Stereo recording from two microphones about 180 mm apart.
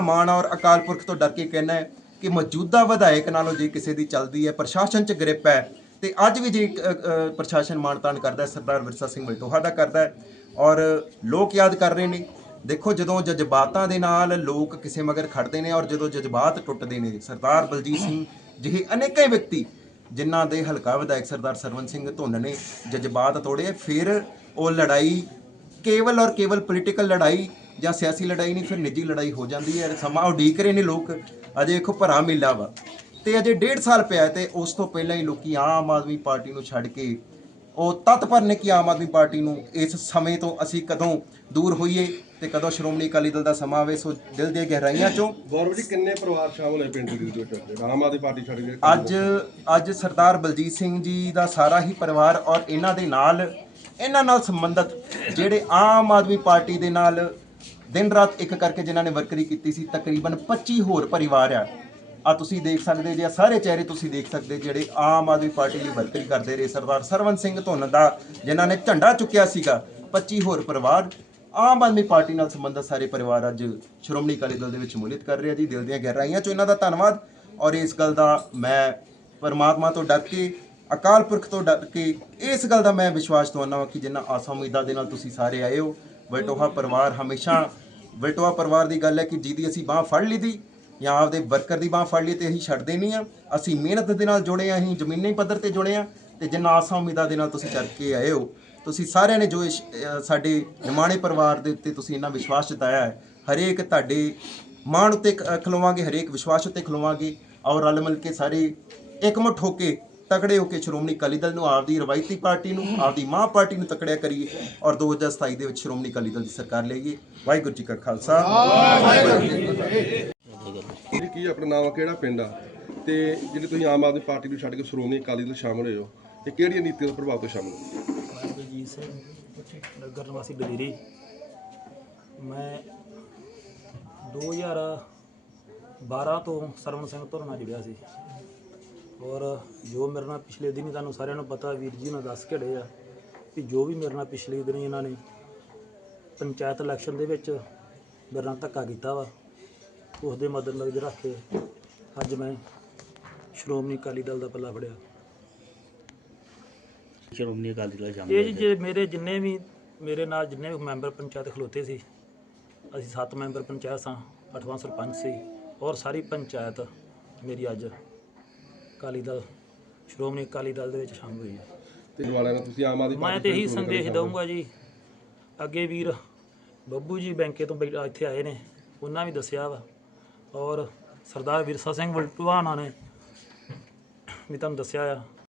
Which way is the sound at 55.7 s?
20° right (ahead or behind).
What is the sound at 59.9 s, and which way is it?
Speech, 5° right (ahead or behind).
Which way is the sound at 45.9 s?
70° right (ahead or behind).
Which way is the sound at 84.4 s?
25° right (ahead or behind).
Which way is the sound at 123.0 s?
75° right (ahead or behind).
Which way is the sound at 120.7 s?
65° right (ahead or behind).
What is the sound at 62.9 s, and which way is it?
Speech, 15° right (ahead or behind).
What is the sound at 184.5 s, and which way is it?
A man's voice, 10° left (ahead or behind).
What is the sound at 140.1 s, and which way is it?
Speech, 15° right (ahead or behind).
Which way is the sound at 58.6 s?
20° right (ahead or behind).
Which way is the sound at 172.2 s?
70° right (ahead or behind).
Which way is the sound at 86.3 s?
Centre (ahead or behind).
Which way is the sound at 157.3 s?
55° right (ahead or behind).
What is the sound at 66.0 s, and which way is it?
Speech, 20° right (ahead or behind).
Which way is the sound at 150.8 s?
Centre (ahead or behind).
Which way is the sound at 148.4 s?
10° right (ahead or behind).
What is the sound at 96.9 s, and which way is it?
Speech, centre (ahead or behind).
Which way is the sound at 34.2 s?
20° right (ahead or behind).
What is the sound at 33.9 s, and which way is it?
A man's voice, centre (ahead or behind).